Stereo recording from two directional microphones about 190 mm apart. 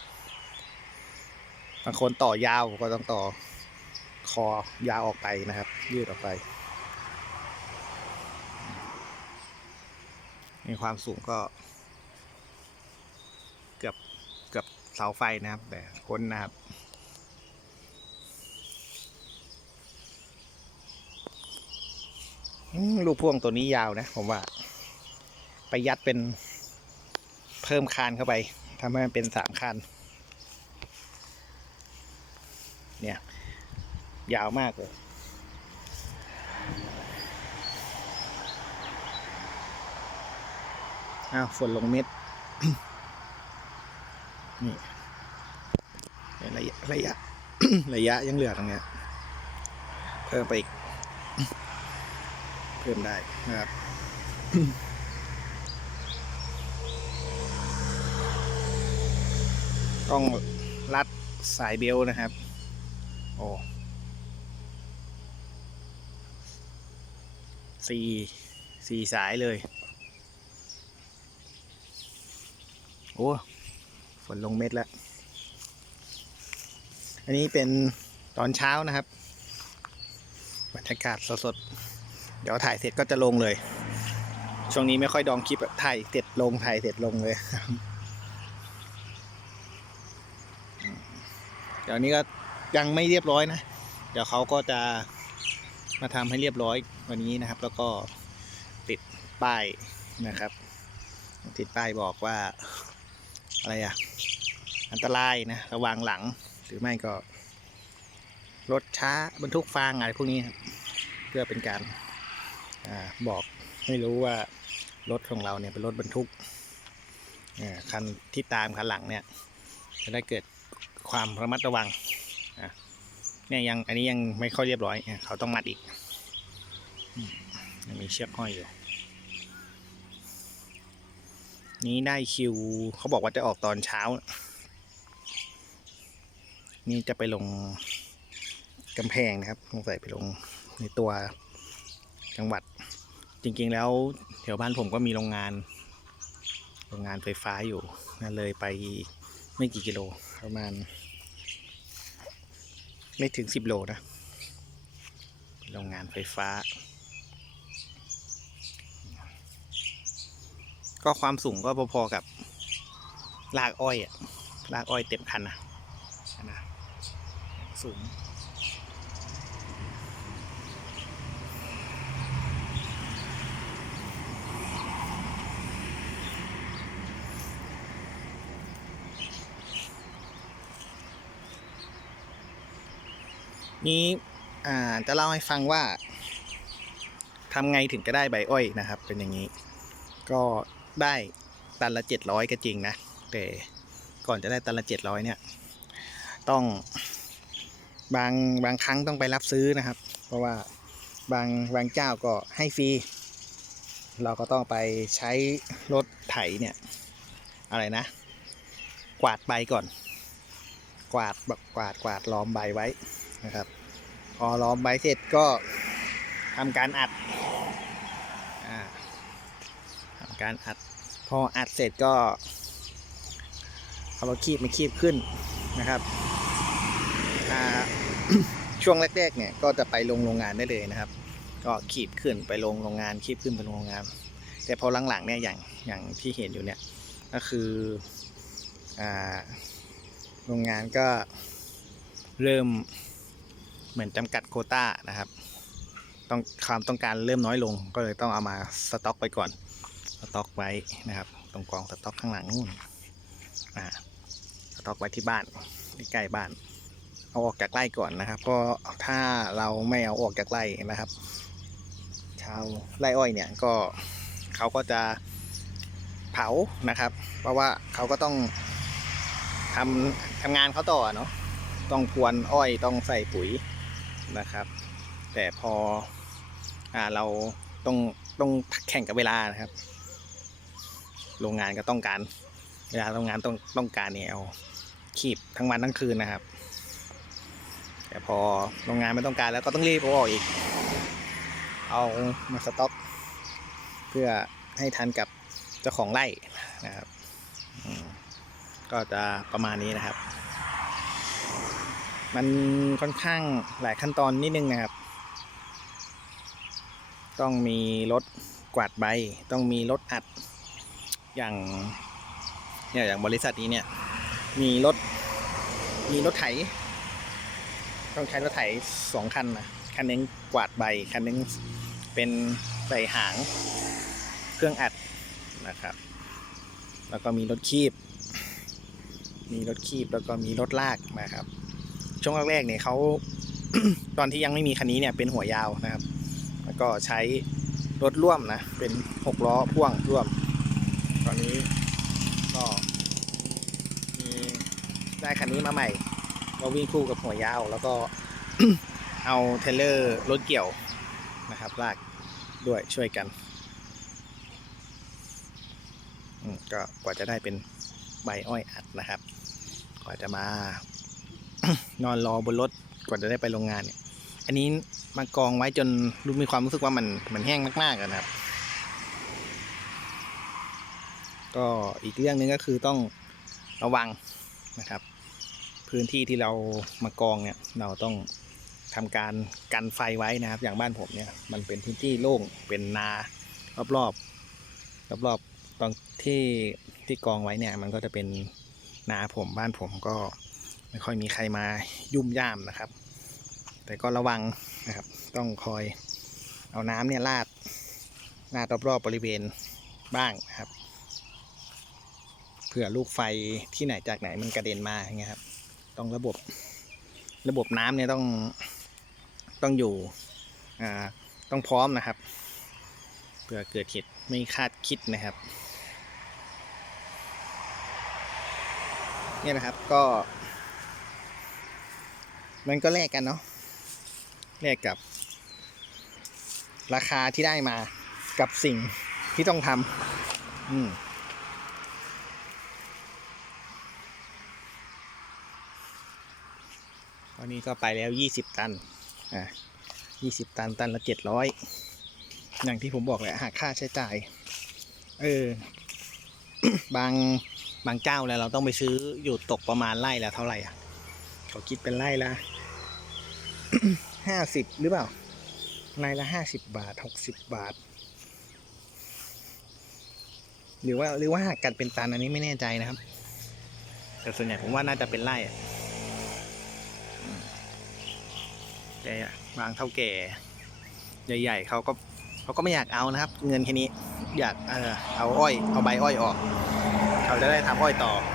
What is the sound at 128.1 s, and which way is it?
Speech, 5° right (ahead or behind).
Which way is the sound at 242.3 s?
Centre (ahead or behind).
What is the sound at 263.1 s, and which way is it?
Speech, 15° right (ahead or behind).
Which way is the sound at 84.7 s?
Centre (ahead or behind).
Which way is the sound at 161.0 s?
5° right (ahead or behind).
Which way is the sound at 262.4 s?
15° right (ahead or behind).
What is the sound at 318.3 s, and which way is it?
Speech, centre (ahead or behind).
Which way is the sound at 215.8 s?
65° right (ahead or behind).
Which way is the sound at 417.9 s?
30° right (ahead or behind).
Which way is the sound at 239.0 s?
10° right (ahead or behind).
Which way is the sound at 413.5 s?
Centre (ahead or behind).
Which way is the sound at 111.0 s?
25° right (ahead or behind).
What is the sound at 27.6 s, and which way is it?
Speech, centre (ahead or behind).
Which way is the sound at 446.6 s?
10° right (ahead or behind).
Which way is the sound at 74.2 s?
10° right (ahead or behind).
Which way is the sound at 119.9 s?
5° right (ahead or behind).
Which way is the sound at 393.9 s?
10° right (ahead or behind).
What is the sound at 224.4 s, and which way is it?
Speech, 15° right (ahead or behind).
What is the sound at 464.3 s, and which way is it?
Speech, 5° left (ahead or behind).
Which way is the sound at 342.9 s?
45° right (ahead or behind).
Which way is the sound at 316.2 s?
Centre (ahead or behind).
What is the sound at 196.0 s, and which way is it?
Whispering, 5° right (ahead or behind).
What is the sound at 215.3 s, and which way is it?
Speech, 5° right (ahead or behind).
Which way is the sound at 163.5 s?
10° left (ahead or behind).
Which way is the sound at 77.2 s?
15° right (ahead or behind).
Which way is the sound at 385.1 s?
15° left (ahead or behind).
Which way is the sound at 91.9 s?
5° right (ahead or behind).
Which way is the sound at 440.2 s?
10° right (ahead or behind).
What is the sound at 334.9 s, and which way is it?
Speech, centre (ahead or behind).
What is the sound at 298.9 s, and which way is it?
Speech, centre (ahead or behind).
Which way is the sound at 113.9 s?
5° right (ahead or behind).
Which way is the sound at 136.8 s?
5° left (ahead or behind).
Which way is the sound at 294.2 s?
10° right (ahead or behind).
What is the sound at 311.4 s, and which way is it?
Speech, 5° left (ahead or behind).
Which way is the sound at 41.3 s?
Centre (ahead or behind).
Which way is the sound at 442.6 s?
Centre (ahead or behind).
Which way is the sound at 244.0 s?
Centre (ahead or behind).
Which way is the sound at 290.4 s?
50° right (ahead or behind).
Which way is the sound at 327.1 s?
Centre (ahead or behind).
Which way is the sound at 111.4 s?
5° right (ahead or behind).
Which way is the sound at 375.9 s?
10° left (ahead or behind).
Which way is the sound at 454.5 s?
15° right (ahead or behind).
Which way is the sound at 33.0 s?
5° left (ahead or behind).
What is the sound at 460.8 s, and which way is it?
Speech, 5° right (ahead or behind).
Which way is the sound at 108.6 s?
5° right (ahead or behind).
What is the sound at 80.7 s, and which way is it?
Speech, 5° right (ahead or behind).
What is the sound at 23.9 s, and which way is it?
Speech, 5° right (ahead or behind).